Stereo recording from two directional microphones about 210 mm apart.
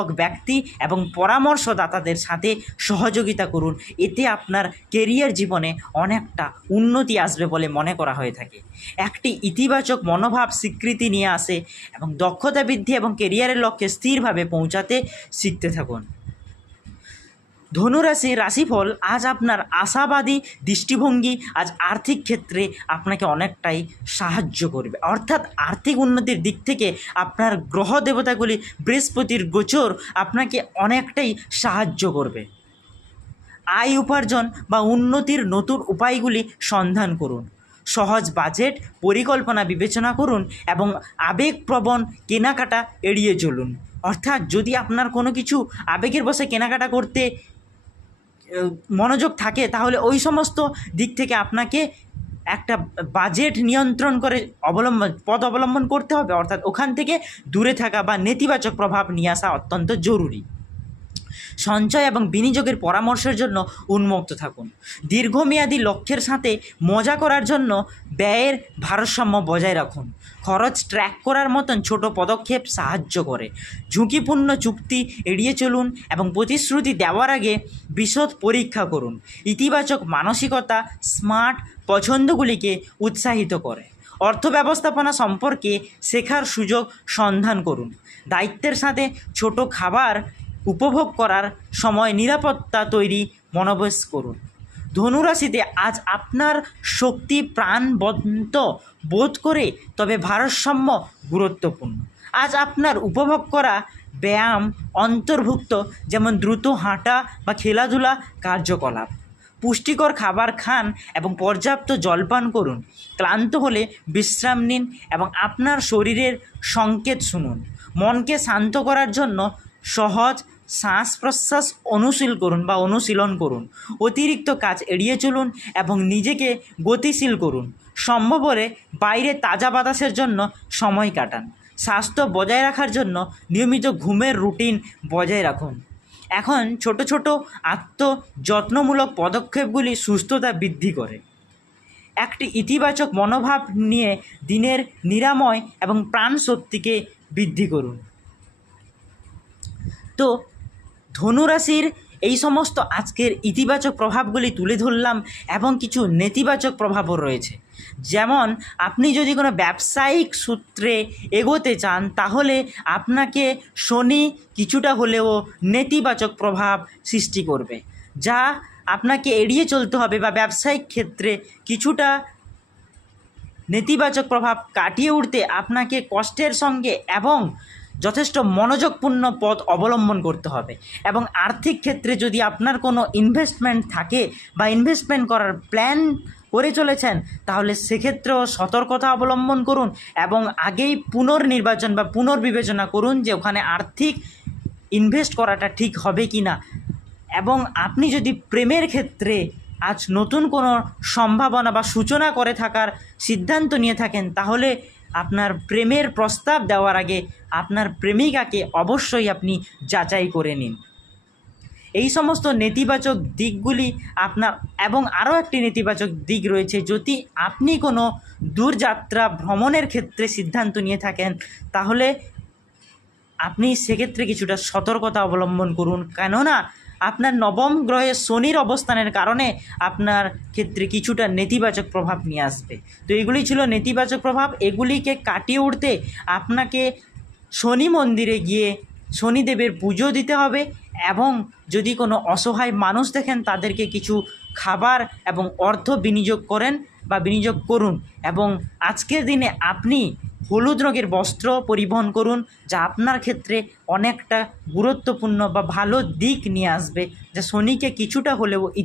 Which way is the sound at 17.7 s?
5° left (ahead or behind).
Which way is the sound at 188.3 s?
5° left (ahead or behind).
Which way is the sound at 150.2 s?
Centre (ahead or behind).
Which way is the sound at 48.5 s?
Centre (ahead or behind).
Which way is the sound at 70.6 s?
Centre (ahead or behind).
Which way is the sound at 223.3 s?
5° left (ahead or behind).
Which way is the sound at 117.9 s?
Centre (ahead or behind).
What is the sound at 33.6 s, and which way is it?
Speech, 5° left (ahead or behind).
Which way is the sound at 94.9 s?
Centre (ahead or behind).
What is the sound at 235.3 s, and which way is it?
Speech, 5° left (ahead or behind).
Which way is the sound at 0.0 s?
5° left (ahead or behind).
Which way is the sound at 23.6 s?
5° left (ahead or behind).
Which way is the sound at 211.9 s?
5° left (ahead or behind).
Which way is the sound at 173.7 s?
5° left (ahead or behind).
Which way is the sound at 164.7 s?
Centre (ahead or behind).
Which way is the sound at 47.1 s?
5° left (ahead or behind).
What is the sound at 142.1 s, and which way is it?
Speech, 5° left (ahead or behind).